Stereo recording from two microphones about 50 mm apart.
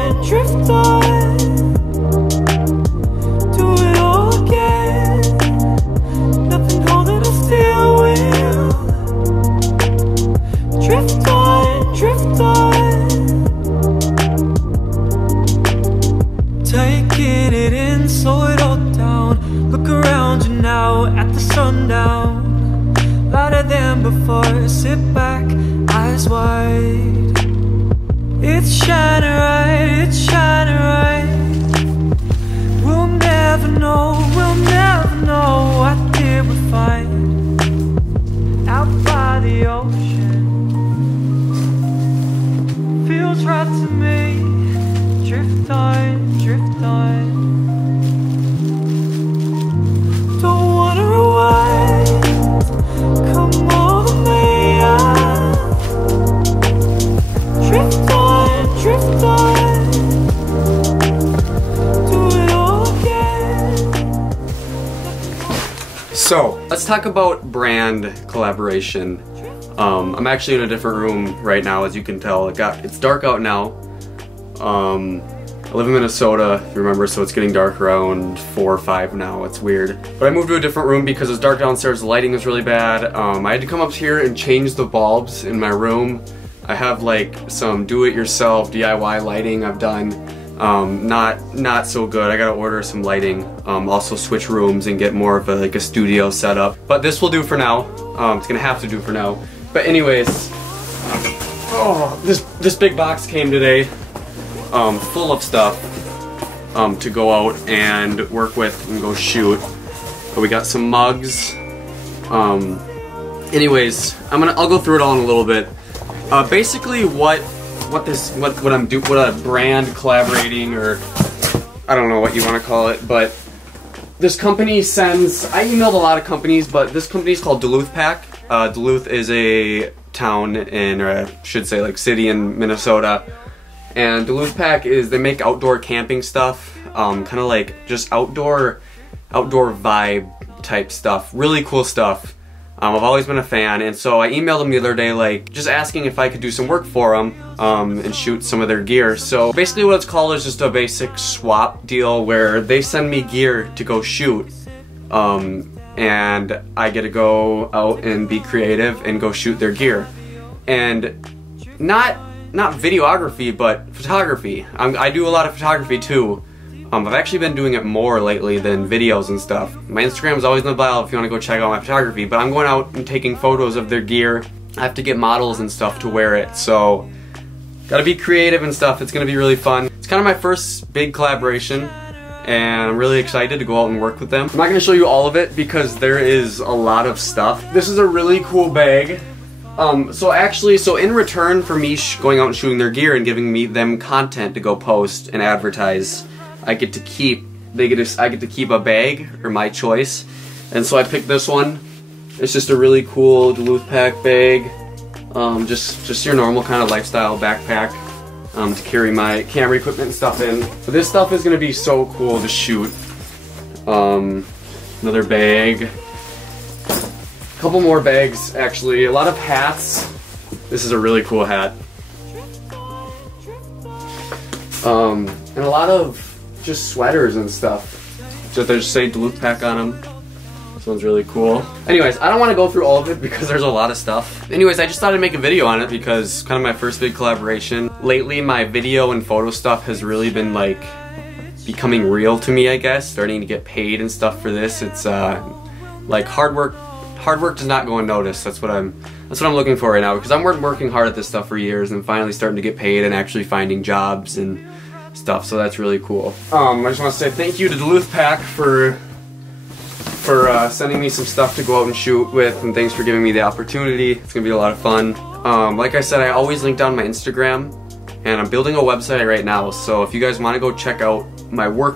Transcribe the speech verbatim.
Drift on, do it all again. Nothing holding us still will. Drift on, drift on, taking it in, slow it all down. Look around you now at the sundown. Louder than before, sit back, eyes wide. It's shining right, it's shining right. We'll never know, we'll never know what did we find out by the ocean. Feels right to me. Drift on, drift on. Don't wanna rewind, come over me, yeah. Drift on, drift on, do it all again. So, let's talk about brand collaboration. Um, I'm actually in a different room right now, as you can tell. It got, it's dark out now. Um, I live in Minnesota, if you remember, so it's getting dark around four or five now. It's weird. But I moved to a different room because it was dark downstairs, the lighting was really bad. Um, I had to come up here and change the bulbs in my room. I have like some do-it-yourself D I Y lighting I've done. Um, not not so good. I gotta order some lighting. Um, also switch rooms and get more of a, like a studio setup. But this will do for now. Um, it's gonna have to do for now. But anyways, oh, this this big box came today, um, full of stuff um, to go out and work with and go shoot. But we got some mugs. Um, anyways, I'm gonna I'll go through it all in a little bit. Uh, basically, what what this what what I'm do what a brand collaborating, or I don't know what you want to call it, but this company sends. I emailed a lot of companies, but this company is called Duluth Pack. Uh, Duluth is a town in, or I should say like city in Minnesota, and Duluth Pack is, they make outdoor camping stuff, um, kind of like just outdoor, outdoor vibe type stuff, really cool stuff. Um, I've always been a fan, and so I emailed them the other day, like just asking if I could do some work for them um, and shoot some of their gear. So basically what it's called is just a basic swap deal where they send me gear to go shoot. Um, and I get to go out and be creative and go shoot their gear. And not not videography, but photography. I'm, I do a lot of photography too. Um, I've actually been doing it more lately than videos and stuff. My Instagram is always in the bio if you want to go check out my photography, but I'm going out and taking photos of their gear. I have to get models and stuff to wear it, so gotta be creative and stuff. It's gonna be really fun. It's kind of my first big collaboration, and I'm really excited to go out and work with them. I'm not going to show you all of it because there is a lot of stuff. This is a really cool bag. Um, so actually, so in return for me sh going out and shooting their gear and giving me them content to go post and advertise, I get to keep, they get to, I get to keep a bag, or my choice. And so I picked this one. It's just a really cool Duluth Pack bag. Um, just, just your normal kind of lifestyle backpack. Um, to carry my camera equipment and stuff in. But this stuff is going to be so cool to shoot. Um, another bag. A couple more bags, actually. A lot of hats. This is a really cool hat. Um, and a lot of just sweaters and stuff. Just they just say Duluth Pack on them. This one's really cool. Anyways, I don't want to go through all of it because there's a lot of stuff. Anyways, I just thought I'd make a video on it because it's kind of my first big collaboration. Lately, my video and photo stuff has really been like becoming real to me, I guess. Starting to get paid and stuff for this. It's uh, like hard work. Hard work does not go unnoticed. That's what I'm. That's what I'm looking for right now because I'm working hard at this stuff for years and finally starting to get paid and actually finding jobs and stuff. So that's really cool. Um, I just want to say thank you to Duluth Pack for. for uh, sending me some stuff to go out and shoot with, and thanks for giving me the opportunity. It's gonna be a lot of fun. Um, like I said, I always link down my Instagram, and I'm building a website right now, so if you guys want to go check out my work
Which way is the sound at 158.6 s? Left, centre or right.
Centre.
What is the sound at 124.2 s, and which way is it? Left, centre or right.
Speech, centre.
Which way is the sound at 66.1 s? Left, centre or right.
Centre.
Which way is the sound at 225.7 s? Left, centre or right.
Left.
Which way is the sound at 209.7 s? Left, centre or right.
Left.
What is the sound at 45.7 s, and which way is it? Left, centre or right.
Music, centre.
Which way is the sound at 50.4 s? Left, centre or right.
Centre.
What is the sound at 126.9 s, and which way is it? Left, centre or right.
Speech, centre.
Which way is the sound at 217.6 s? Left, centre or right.
Left.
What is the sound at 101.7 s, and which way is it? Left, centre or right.
Speech, left.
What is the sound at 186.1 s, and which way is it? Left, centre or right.
Speech, centre.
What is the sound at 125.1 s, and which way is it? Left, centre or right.
Speech, left.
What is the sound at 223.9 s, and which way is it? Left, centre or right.
Music, centre.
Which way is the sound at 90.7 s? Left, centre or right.
Centre.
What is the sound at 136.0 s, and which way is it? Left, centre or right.
Speech, centre.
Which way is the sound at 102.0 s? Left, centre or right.
Centre.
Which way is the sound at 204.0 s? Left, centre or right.
Centre.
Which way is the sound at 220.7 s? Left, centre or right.
Centre.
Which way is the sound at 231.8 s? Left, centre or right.
Centre.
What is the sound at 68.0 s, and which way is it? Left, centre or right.
Speech, centre.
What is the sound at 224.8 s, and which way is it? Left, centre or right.
Speech, centre.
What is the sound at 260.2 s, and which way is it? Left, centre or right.
Speech, centre.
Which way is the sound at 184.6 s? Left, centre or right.
Left.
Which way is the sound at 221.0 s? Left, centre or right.
Centre.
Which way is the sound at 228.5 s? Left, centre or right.
Centre.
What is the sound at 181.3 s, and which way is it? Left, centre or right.
Speech, centre.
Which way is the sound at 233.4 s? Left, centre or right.
Centre.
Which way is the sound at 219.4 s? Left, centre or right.
Left.